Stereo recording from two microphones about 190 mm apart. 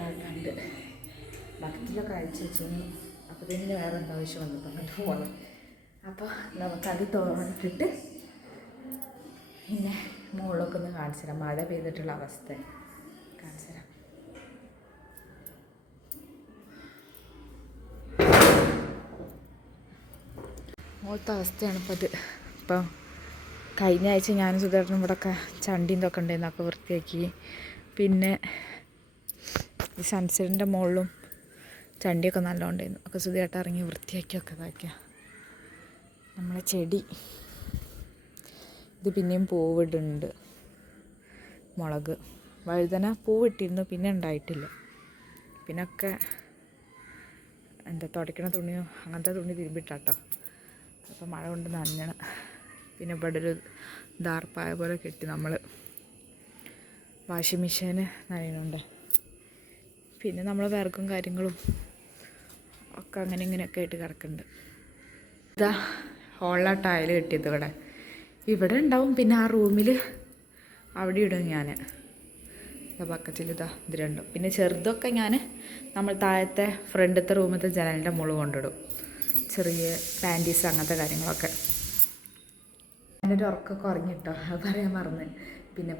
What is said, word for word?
കണ്ട് ഭക്തിയിലൊക്കെ അയച്ചു വെച്ചു. അപ്പോൾ ഇതിന് വേറെ എന്താ ആവശ്യം വന്നു പറഞ്ഞിട്ട് പോകണം. അപ്പോൾ നമുക്കത് തോന്നിട്ടിട്ട് പിന്നെ മുകളിലൊക്കെ ഒന്ന് കാണിച്ചു തരാം. മഴ പെയ്തിട്ടുള്ള അവസ്ഥ കാണിച്ചു തരാം. മുകളിലത്തെ അവസ്ഥയാണ് ഇപ്പോൾ ഇത്. ഇപ്പം കഴിഞ്ഞ ആഴ്ച ഞാനും സുധേട്ടനും ഇവിടെയൊക്കെ ചണ്ടിയും ഇതൊക്കെ ഉണ്ടായിരുന്നു, അപ്പോൾ വൃത്തിയാക്കി. പിന്നെ ഈ സൺസെറ്റിൻ്റെ മുകളിലും ചണ്ടിയൊക്കെ നല്ല ഉണ്ടായിരുന്നു, ഒക്കെ സുധേട്ടൻ ഇറങ്ങി വൃത്തിയാക്കിയൊക്കെ ഇതാക്കിയ. നമ്മളെ ചെടി ഇത് പിന്നെയും പൂവിടുന്നുണ്ട്. മുളക് വഴുതന പൂവിട്ടിരുന്നു, പിന്നെ ഉണ്ടായിട്ടില്ല. പിന്നെ ഒക്കെ എന്താ തുടയ്ക്കണ തുണിയോ അങ്ങനത്തെ തുണി തിരുമ്പിട്ടാട്ടോ. അപ്പോൾ മഴ കൊണ്ട് നനഞ്ഞണം. പിന്നെ ഇവിടെ ഒരു ദാർപ്പായ പോലെ കെട്ടി നമ്മൾ വാഷിംഗ് മെഷീന് നനയുന്നുണ്ട്. പിന്നെ നമ്മൾ വിറകും കാര്യങ്ങളും ഒക്കെ അങ്ങനെ ഇങ്ങനെയൊക്കെ ആയിട്ട് കിടക്കുന്നുണ്ട്. ഇതാ ഹോളിലാ ടൈൽ കെട്ടിയത്. ഇവിടെ ഇവിടെ ഉണ്ടാവും. പിന്നെ ആ റൂമിൽ അവിടെ ഇടും ഞാൻ ബക്കറ്റിൽ. ഇതാ ഇത് രണ്ടും. പിന്നെ ചെറുതൊക്കെ ഞാൻ നമ്മൾ താഴത്തെ ഫ്രണ്ടത്തെ റൂമിലത്തെ ജനലിൻ്റെ മുകളിൽ കൊണ്ടിടും. ചെറിയ പാൻറ്റീസ് അങ്ങനത്തെ കാര്യങ്ങളൊക്കെ. എൻ്റെ ഒരു ഉറക്കമൊക്കെ ഉറങ്ങിട്ടോ, അത് പറയാൻ മറന്ന്. പിന്നെ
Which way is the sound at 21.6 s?
20° left (ahead or behind).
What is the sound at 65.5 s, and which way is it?
A woman's voice, 5° left (ahead or behind).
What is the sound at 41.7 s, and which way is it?
A woman's voice, 5° left (ahead or behind).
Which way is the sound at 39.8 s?
15° left (ahead or behind).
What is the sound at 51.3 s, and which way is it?
Speech, 5° left (ahead or behind).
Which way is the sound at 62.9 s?
10° left (ahead or behind).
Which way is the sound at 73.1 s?
Centre (ahead or behind).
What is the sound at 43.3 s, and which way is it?
Speech, 15° left (ahead or behind).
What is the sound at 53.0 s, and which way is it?
Speech, centre (ahead or behind).